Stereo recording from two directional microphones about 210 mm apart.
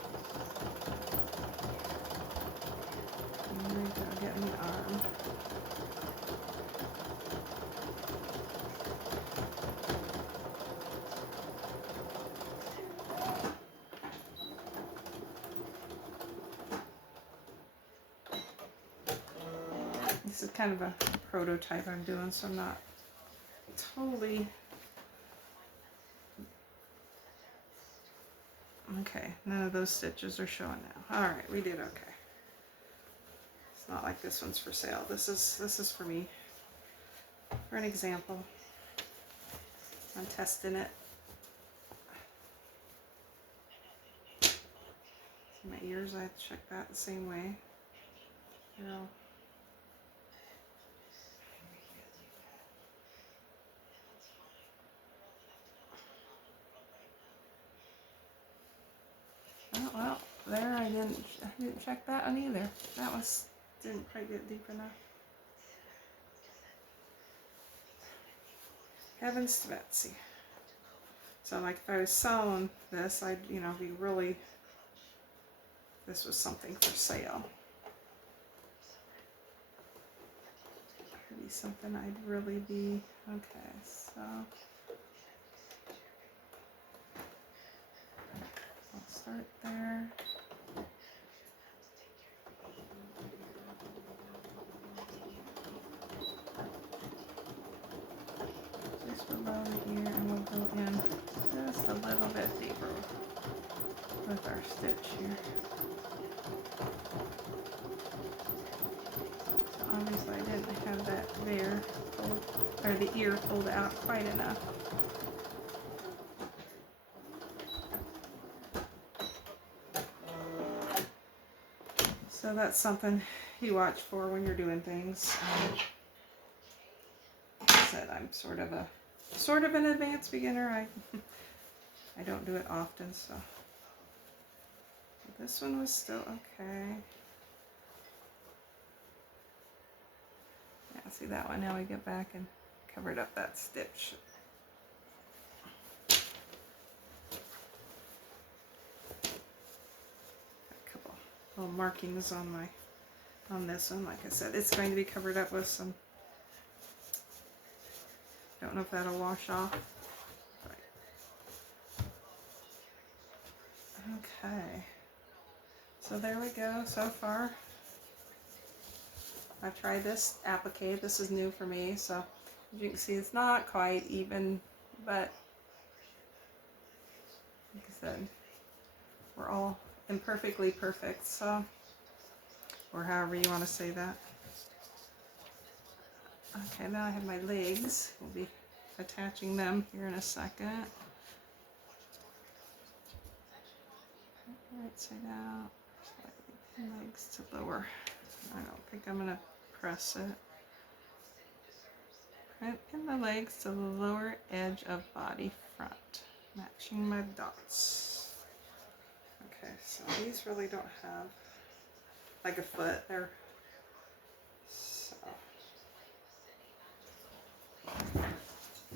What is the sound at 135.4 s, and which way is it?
Speech, 10° left (ahead or behind).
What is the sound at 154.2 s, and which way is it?
Speech, 10° left (ahead or behind).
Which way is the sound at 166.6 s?
10° left (ahead or behind).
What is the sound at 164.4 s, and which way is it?
Speech, 10° left (ahead or behind).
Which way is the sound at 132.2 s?
10° left (ahead or behind).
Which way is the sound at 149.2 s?
25° right (ahead or behind).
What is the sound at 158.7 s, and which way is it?
Speech, 5° left (ahead or behind).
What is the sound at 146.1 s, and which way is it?
Arrow, 25° right (ahead or behind).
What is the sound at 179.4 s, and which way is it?
Speech, 10° left (ahead or behind).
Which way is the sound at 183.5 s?
5° left (ahead or behind).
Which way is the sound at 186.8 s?
5° left (ahead or behind).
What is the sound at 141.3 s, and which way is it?
Speech, 5° left (ahead or behind).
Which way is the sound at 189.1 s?
5° left (ahead or behind).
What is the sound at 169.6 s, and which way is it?
Speech, 15° left (ahead or behind).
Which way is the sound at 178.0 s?
15° left (ahead or behind).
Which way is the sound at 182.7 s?
5° left (ahead or behind).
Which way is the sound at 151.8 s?
5° left (ahead or behind).